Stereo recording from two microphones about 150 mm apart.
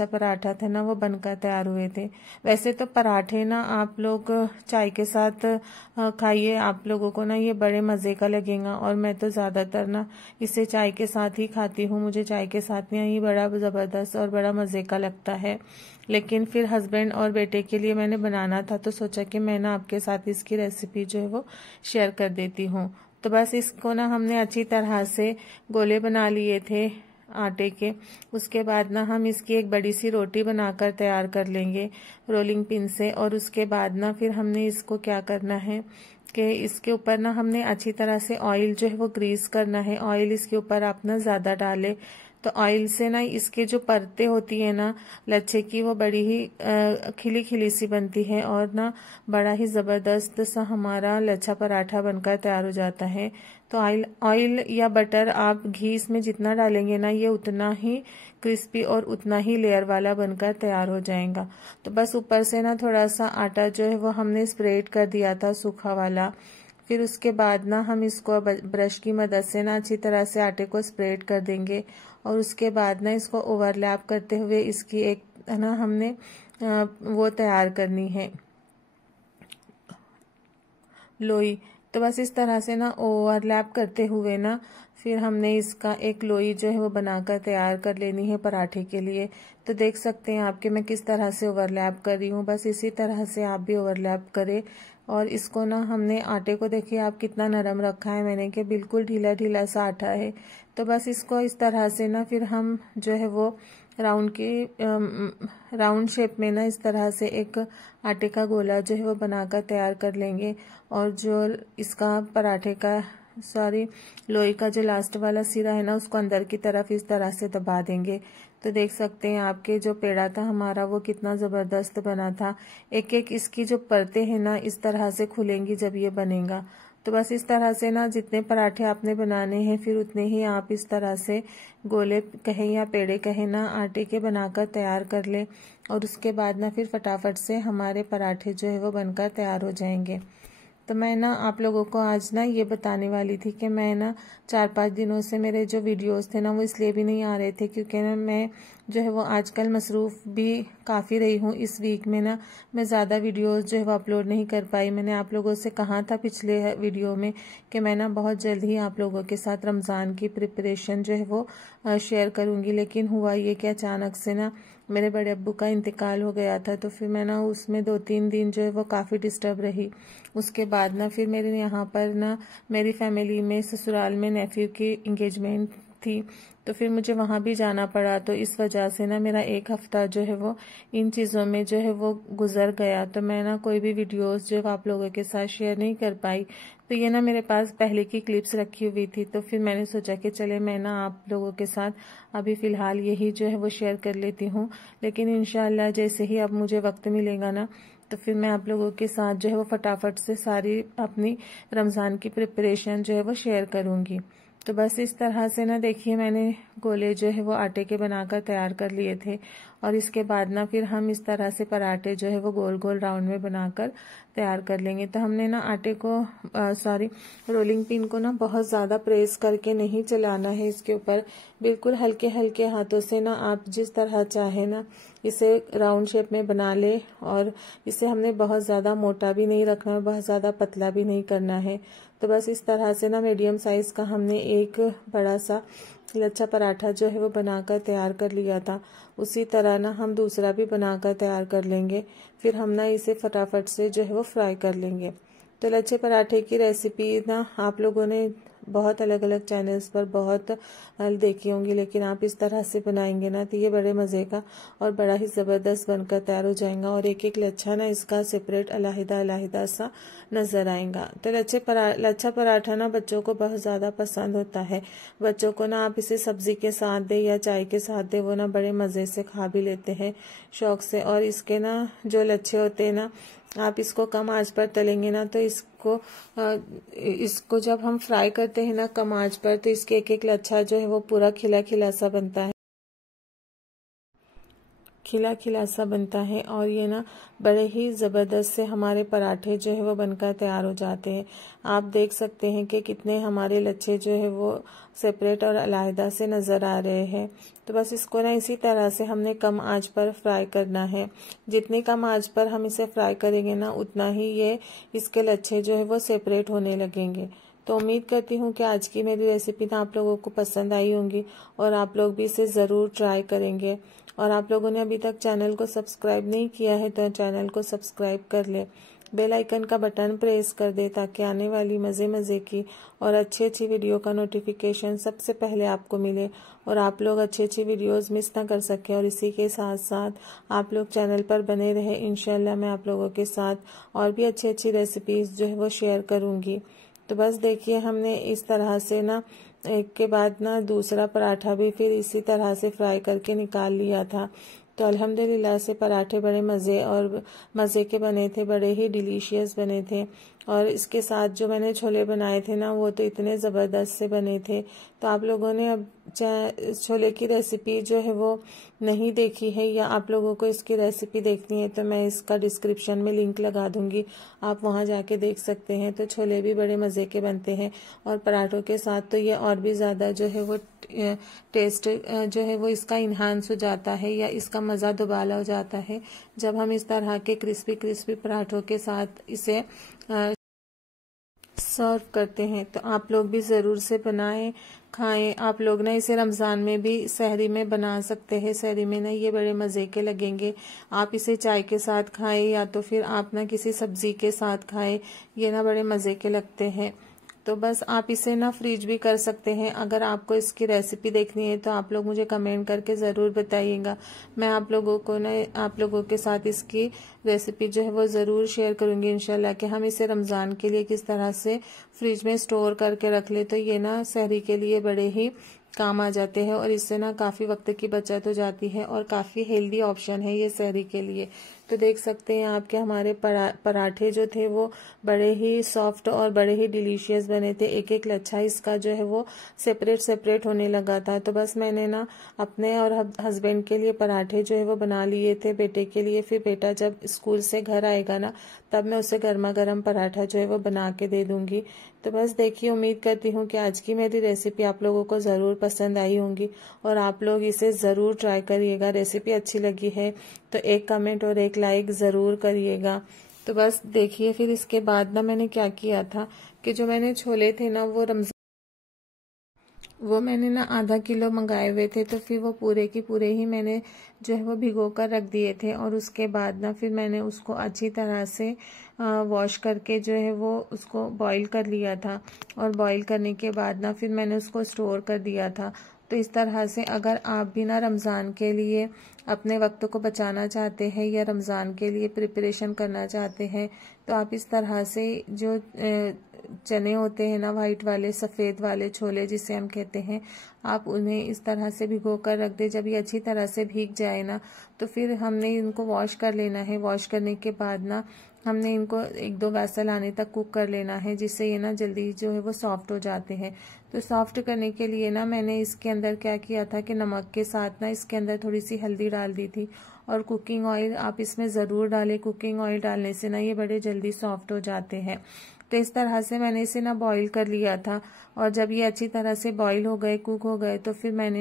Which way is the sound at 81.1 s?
15° left (ahead or behind).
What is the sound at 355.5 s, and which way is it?
Speech, 20° left (ahead or behind).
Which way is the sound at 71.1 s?
20° left (ahead or behind).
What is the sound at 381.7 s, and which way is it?
A woman's voice, 20° left (ahead or behind).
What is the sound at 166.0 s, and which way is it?
Speech, 15° left (ahead or behind).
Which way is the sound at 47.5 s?
15° left (ahead or behind).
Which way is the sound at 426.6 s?
20° left (ahead or behind).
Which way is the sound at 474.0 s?
15° left (ahead or behind).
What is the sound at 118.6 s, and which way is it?
A woman's voice, 15° left (ahead or behind).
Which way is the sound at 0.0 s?
20° left (ahead or behind).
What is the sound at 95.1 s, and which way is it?
A woman's voice, 20° left (ahead or behind).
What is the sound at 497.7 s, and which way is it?
A woman's voice, 20° left (ahead or behind).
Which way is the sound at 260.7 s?
20° left (ahead or behind).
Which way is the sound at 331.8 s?
20° left (ahead or behind).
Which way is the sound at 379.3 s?
25° left (ahead or behind).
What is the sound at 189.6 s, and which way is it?
A woman's voice, 10° left (ahead or behind).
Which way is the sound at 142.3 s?
20° left (ahead or behind).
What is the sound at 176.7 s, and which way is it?
Speech, 10° left (ahead or behind).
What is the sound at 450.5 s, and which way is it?
Speech, 20° left (ahead or behind).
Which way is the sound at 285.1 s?
15° left (ahead or behind).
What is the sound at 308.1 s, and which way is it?
A woman's voice, 20° left (ahead or behind).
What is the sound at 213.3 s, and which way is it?
A woman's voice, 10° left (ahead or behind).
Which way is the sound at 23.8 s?
10° left (ahead or behind).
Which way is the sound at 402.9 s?
20° left (ahead or behind).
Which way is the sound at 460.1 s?
20° left (ahead or behind).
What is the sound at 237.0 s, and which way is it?
A woman's voice, 25° left (ahead or behind).